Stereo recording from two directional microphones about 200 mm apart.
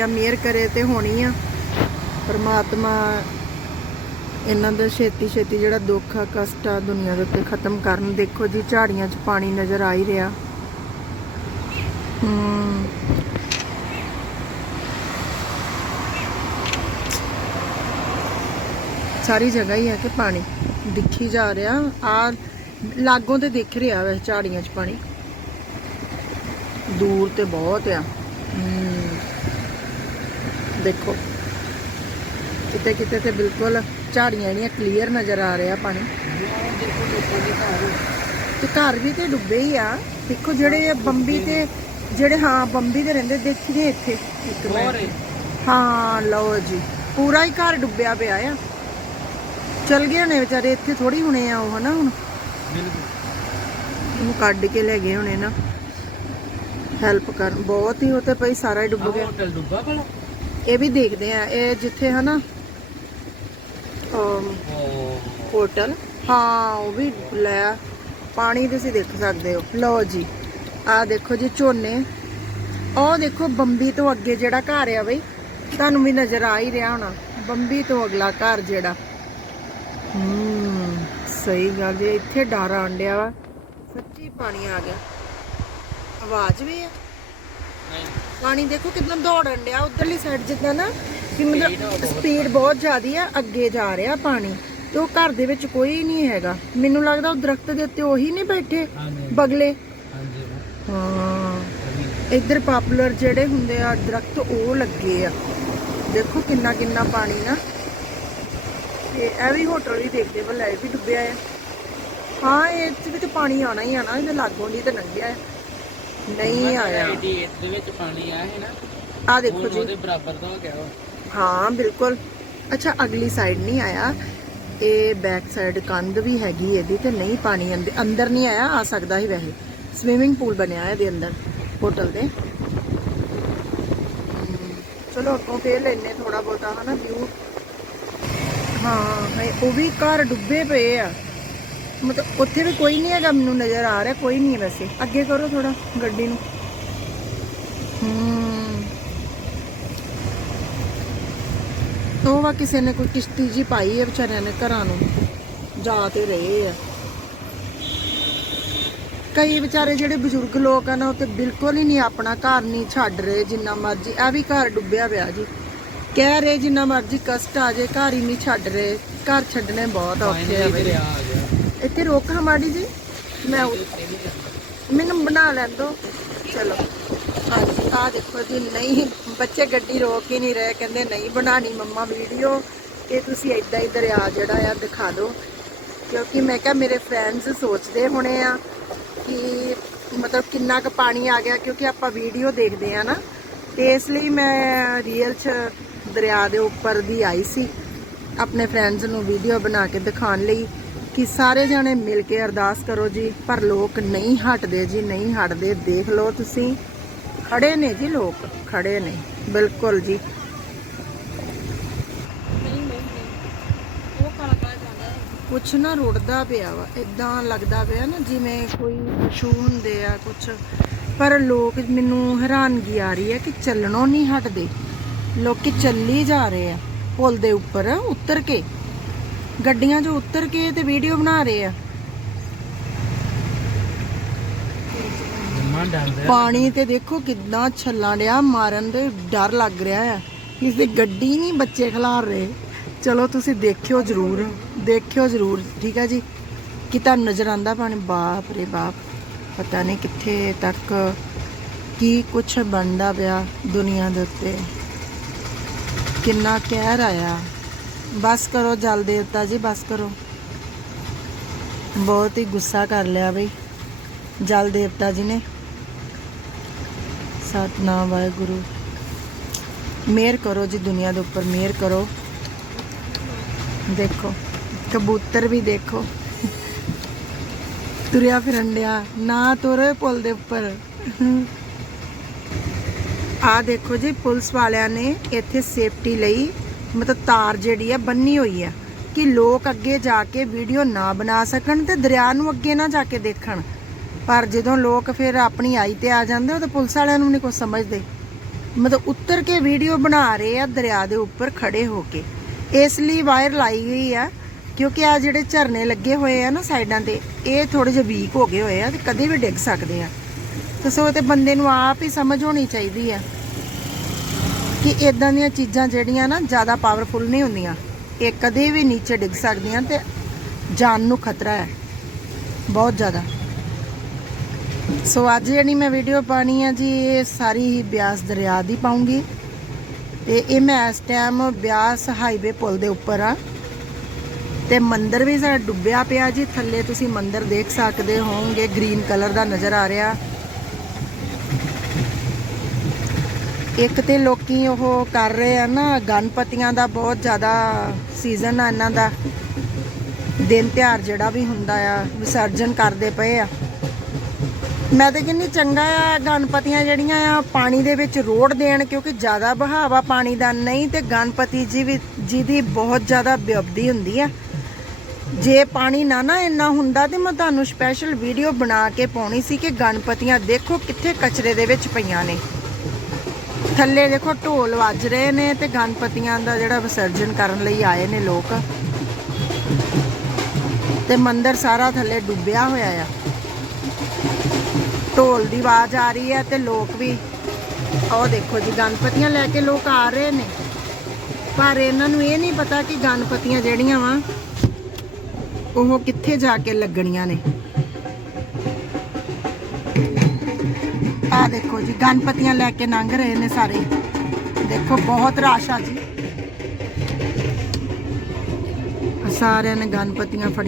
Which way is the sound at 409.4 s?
10° right (ahead or behind).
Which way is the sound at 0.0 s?
15° right (ahead or behind).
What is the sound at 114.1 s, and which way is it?
Speech, 10° right (ahead or behind).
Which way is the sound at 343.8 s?
20° right (ahead or behind).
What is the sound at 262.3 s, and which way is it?
Speech, 30° right (ahead or behind).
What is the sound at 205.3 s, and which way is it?
Speech, 15° right (ahead or behind).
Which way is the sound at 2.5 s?
20° right (ahead or behind).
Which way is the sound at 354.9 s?
15° right (ahead or behind).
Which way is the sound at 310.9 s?
15° right (ahead or behind).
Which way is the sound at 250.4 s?
20° right (ahead or behind).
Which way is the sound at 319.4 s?
15° right (ahead or behind).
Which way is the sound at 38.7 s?
15° right (ahead or behind).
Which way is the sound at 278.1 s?
20° right (ahead or behind).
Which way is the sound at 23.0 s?
25° right (ahead or behind).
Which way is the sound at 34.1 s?
20° right (ahead or behind).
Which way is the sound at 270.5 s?
15° right (ahead or behind).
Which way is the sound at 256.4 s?
20° right (ahead or behind).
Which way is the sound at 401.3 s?
15° right (ahead or behind).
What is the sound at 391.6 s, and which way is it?
Speech, 10° left (ahead or behind).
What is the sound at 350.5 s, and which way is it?
Speech, 10° right (ahead or behind).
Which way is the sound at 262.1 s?
15° right (ahead or behind).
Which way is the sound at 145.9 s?
35° left (ahead or behind).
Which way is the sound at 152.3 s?
20° right (ahead or behind).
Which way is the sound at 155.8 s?
25° right (ahead or behind).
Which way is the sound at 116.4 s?
15° right (ahead or behind).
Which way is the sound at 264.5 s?
30° right (ahead or behind).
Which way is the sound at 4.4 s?
25° right (ahead or behind).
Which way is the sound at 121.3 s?
15° right (ahead or behind).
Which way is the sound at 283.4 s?
10° right (ahead or behind).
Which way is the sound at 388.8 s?
5° left (ahead or behind).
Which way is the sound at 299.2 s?
20° right (ahead or behind).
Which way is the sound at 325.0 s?
25° right (ahead or behind).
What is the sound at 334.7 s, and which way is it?
Speech, 15° right (ahead or behind).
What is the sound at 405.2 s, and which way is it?
Speech, 10° right (ahead or behind).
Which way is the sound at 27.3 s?
20° right (ahead or behind).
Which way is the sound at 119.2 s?
10° right (ahead or behind).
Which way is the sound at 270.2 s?
30° right (ahead or behind).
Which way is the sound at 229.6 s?
25° right (ahead or behind).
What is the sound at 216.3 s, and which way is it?
Speech, 5° left (ahead or behind).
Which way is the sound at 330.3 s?
20° right (ahead or behind).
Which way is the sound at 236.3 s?
30° right (ahead or behind).